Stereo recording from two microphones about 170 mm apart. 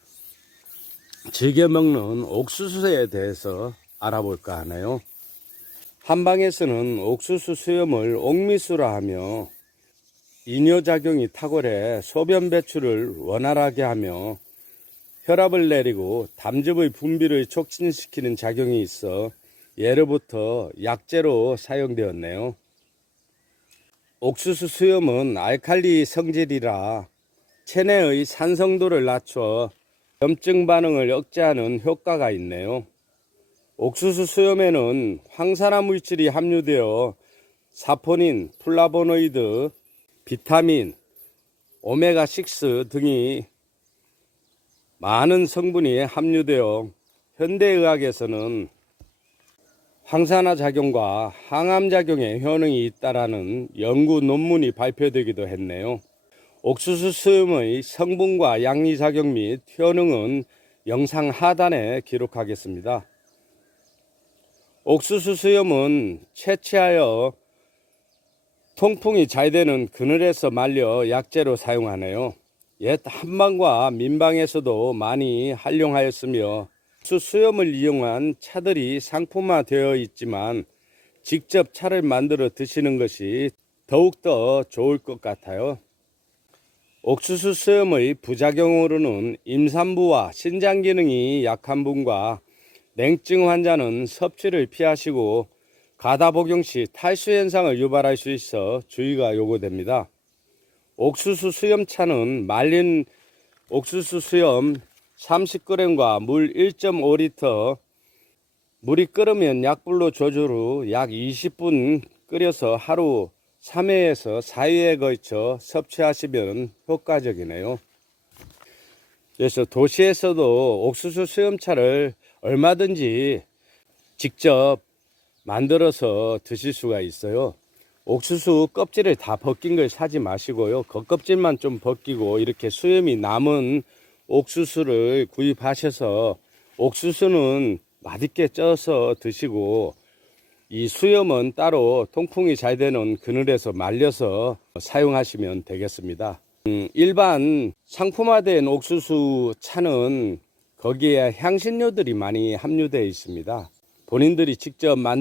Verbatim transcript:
즐겨 먹는 옥수수에 대해서 알아볼까 하네요. 한방에서는 옥수수 수염을 옥미수라 하며 이뇨작용이 탁월해 소변 배출을 원활하게 하며 혈압을 내리고 담즙의 분비를 촉진시키는 작용이 있어 예로부터 약재로 사용되었네요. 옥수수 수염은 알칼리 성질이라 체내의 산성도를 낮춰 염증 반응을 억제하는 효과가 있네요. 옥수수 수염에는 황산화 물질이 함유되어 사포닌, 플라보노이드, 비타민, 오메가 육 등이 많은 성분이 함유되어 현대의학에서는 황산화 작용과 항암 작용에 효능이 있다라는 연구 논문이 발표되기도 했네요. 옥수수 수염의 성분과 양리작용 및 효능은 영상 하단에 기록하겠습니다. 옥수수 수염은 채취하여 통풍이 잘 되는 그늘에서 말려 약재로 사용하네요. 옛 한방과 민방에서도 많이 활용하였으며 수염을 이용한 차들이 상품화되어 있지만 직접 차를 만들어 드시는 것이 더욱더 좋을 것 같아요. 옥수수 수염의 부작용으로는 임산부와 신장 기능이 약한 분과 냉증 환자는 섭취를 피하시고 가다 복용 시 탈수 현상을 유발할 수 있어 주의가 요구됩니다. 옥수수 수염차는 말린 옥수수 수염 삼십 그램과 물 일 점 오 리터, 물이 끓으면 약불로 조절 후 약 이십 분 끓여서 하루 삼 회에서 사 회에 걸쳐 섭취하시면 효과적이네요. 그래서 도시에서도 옥수수 수염차를 얼마든지 직접 만들어서 드실 수가 있어요. 옥수수 껍질을 다 벗긴 걸 사지 마시고요. 겉껍질만 좀 벗기고 이렇게 수염이 남은 옥수수를 구입하셔서 옥수수는 맛있게 쪄서 드시고 이 수염은 따로 통풍이 잘 되는 그늘에서 말려서 사용하시면 되겠습니다. 음, 일반 상품화된 옥수수 차는 거기에 향신료들이 많이 함유되어 있습니다. 본인들이 직접 만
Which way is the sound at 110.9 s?
10° left (ahead or behind).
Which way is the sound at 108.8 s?
10° left (ahead or behind).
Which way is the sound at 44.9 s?
10° left (ahead or behind).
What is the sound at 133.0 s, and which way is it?
Speech, 10° left (ahead or behind).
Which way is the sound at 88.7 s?
10° left (ahead or behind).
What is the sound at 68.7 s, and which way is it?
A man's voice, 10° left (ahead or behind).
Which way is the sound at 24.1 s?
15° left (ahead or behind).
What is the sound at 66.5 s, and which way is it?
A man's voice, 10° left (ahead or behind).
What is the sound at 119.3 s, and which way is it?
Speech, 10° left (ahead or behind).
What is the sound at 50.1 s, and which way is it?
Speech, 10° left (ahead or behind).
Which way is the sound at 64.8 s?
10° left (ahead or behind).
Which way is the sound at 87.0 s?
10° left (ahead or behind).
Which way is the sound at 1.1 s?
25° left (ahead or behind).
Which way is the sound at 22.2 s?
15° left (ahead or behind).